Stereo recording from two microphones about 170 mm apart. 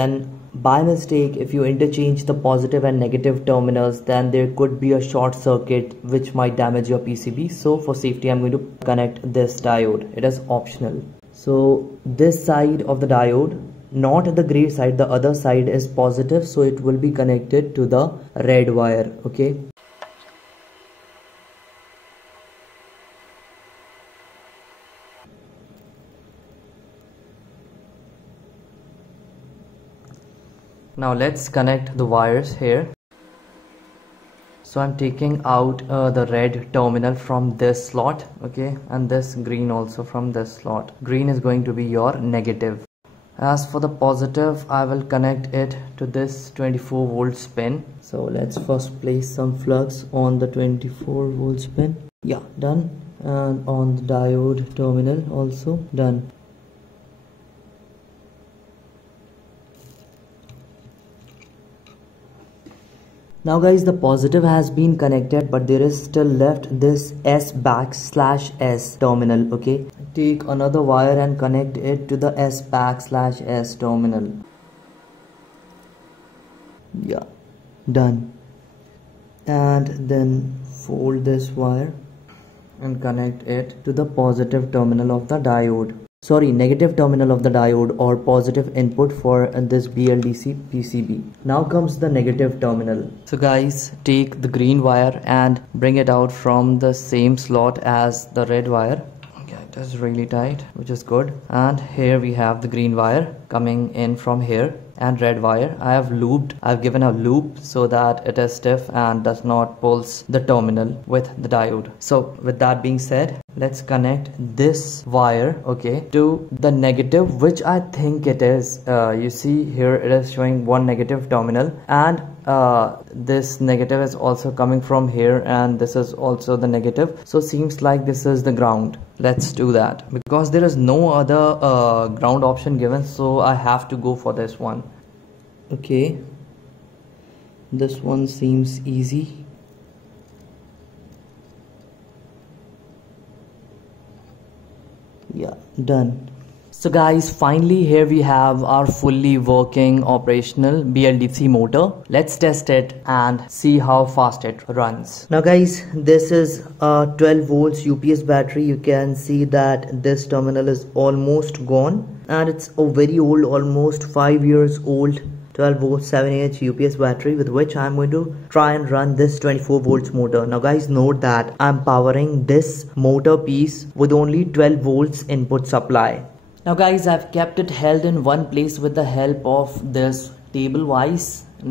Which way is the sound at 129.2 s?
35° left (ahead or behind).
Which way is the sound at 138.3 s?
50° left (ahead or behind).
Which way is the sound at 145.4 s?
45° left (ahead or behind).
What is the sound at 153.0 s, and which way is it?
Speech, 25° left (ahead or behind).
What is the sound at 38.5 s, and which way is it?
Speech, 15° left (ahead or behind).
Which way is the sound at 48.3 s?
20° left (ahead or behind).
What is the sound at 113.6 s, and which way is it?
Speech, 35° left (ahead or behind).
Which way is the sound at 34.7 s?
5° left (ahead or behind).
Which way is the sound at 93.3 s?
40° left (ahead or behind).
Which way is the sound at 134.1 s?
15° left (ahead or behind).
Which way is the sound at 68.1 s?
15° left (ahead or behind).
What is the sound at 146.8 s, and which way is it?
A woman's voice, 25° left (ahead or behind).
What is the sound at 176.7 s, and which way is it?
Speech, 30° left (ahead or behind).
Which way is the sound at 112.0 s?
55° left (ahead or behind).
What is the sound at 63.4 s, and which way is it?
Speech, 25° left (ahead or behind).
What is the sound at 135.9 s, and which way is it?
Speech, 50° left (ahead or behind).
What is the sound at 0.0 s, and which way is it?
Speech, 10° left (ahead or behind).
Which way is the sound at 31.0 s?
10° left (ahead or behind).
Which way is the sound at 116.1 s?
30° left (ahead or behind).